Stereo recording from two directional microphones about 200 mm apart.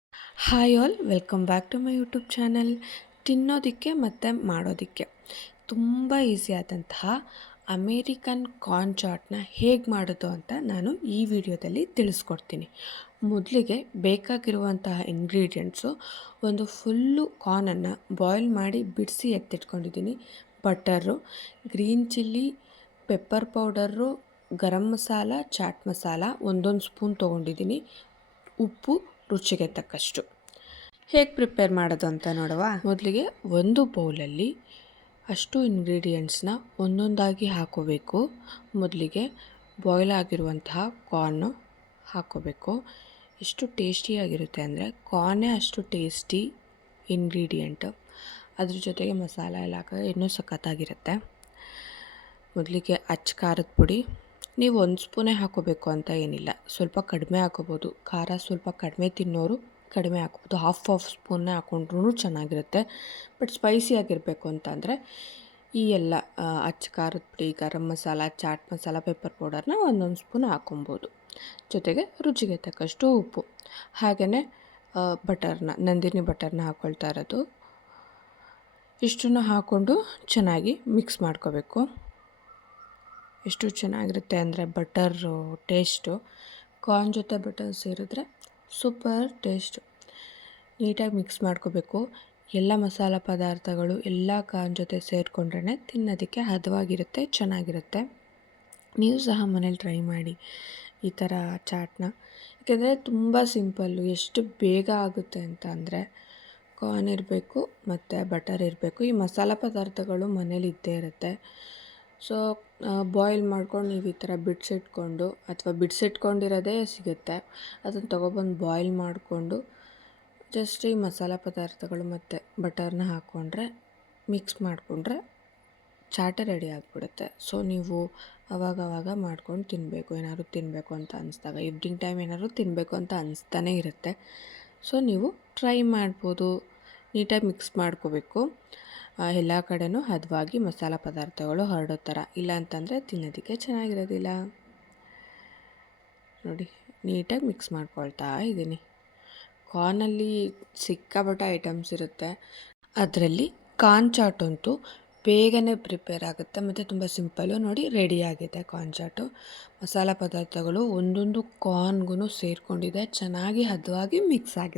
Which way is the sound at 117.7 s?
30° left (ahead or behind).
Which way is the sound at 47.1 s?
40° left (ahead or behind).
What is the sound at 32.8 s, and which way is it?
Speech, 40° left (ahead or behind).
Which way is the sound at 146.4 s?
40° left (ahead or behind).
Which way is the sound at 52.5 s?
40° left (ahead or behind).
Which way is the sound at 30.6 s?
35° left (ahead or behind).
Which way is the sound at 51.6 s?
45° left (ahead or behind).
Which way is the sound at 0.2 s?
40° left (ahead or behind).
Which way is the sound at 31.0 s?
20° left (ahead or behind).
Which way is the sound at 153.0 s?
40° left (ahead or behind).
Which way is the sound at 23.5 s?
30° left (ahead or behind).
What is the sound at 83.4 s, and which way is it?
A woman's voice, 40° left (ahead or behind).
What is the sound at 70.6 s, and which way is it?
A woman's voice, 40° left (ahead or behind).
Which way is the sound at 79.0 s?
40° left (ahead or behind).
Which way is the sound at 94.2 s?
35° left (ahead or behind).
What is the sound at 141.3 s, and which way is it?
A woman's voice, 35° left (ahead or behind).